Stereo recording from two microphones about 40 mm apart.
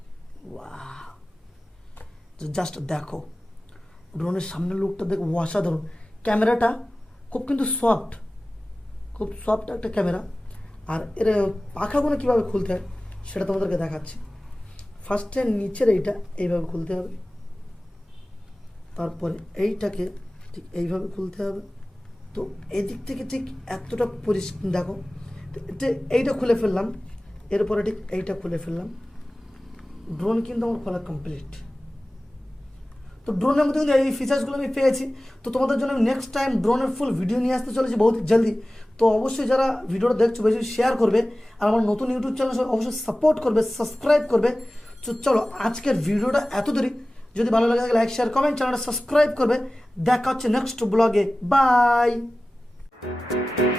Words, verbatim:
Wow, just দেখো ড্রোনের সামনের লুকটা দেখো, অসাধারণ। ক্যামেরাটা খুব কিন্তু সফট, খুব সফট একটা ক্যামেরা। আর এর পাখাগুলো কীভাবে খুলতে হয় সেটা তোমাদেরকে দেখাচ্ছি। ফার্স্টে নিচের এইটা এইভাবে খুলতে হবে, তারপরে এইটাকে ঠিক এইভাবে খুলতে হবে। তো এদিক থেকে ঠিক এতটা পরিষ্কার দেখো, এইটা খুলে ফেললাম, এরপরে ঠিক এইটা খুলে ফেললাম। ড্রোন কিন্তু আমার খোলা কমপ্লিট। তো ড্রোনের মধ্যে কিন্তু এই ফিচার্সগুলো আমি পেয়েছি। তো তোমাদের জন্য আমি নেক্সট টাইম ড্রোনের ফুল ভিডিও নিয়ে আসতে চলেছি বহুত জলদি। তো অবশ্যই যারা ভিডিওটা দেখছো বেশি শেয়ার করবে, আর আমার নতুন ইউটিউব চ্যানেল অবশ্যই সাপোর্ট করবে, সাবস্ক্রাইব করবে। তো চলো আজকের ভিডিওটা এত দেরি, যদি ভালো লাগে লাইক শেয়ার কমেন্ট, চ্যানেলটা সাবস্ক্রাইব করবে। দেখা হচ্ছে নেক্সট ব্লগে, বাই।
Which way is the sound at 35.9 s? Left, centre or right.
Centre.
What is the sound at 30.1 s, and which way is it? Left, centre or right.
Speech, centre.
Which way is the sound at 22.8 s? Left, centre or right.
Centre.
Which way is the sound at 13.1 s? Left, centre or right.
Left.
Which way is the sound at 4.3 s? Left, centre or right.
Left.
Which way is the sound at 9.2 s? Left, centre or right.
Left.